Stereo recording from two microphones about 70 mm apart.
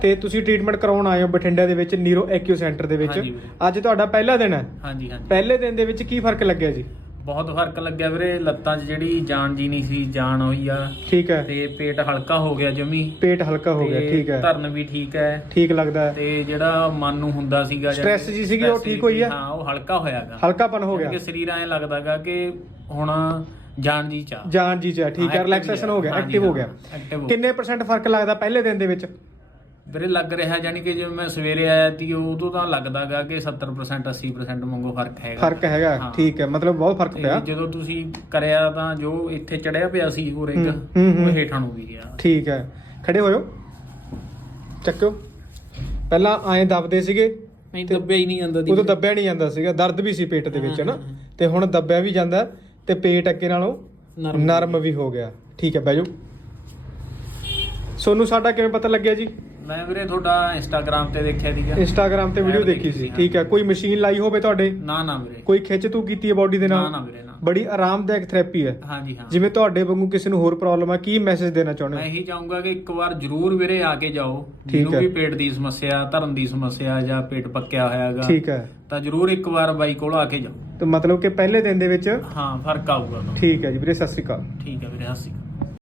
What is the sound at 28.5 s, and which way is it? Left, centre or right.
Speech, right.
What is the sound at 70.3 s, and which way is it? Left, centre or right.
A man's voice, right.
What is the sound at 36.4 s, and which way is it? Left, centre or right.
Speech, right.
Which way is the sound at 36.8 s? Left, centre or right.
Right.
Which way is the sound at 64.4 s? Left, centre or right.
Right.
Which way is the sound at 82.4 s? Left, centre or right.
Left.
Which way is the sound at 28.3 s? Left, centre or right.
Right.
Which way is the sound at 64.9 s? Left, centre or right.
Right.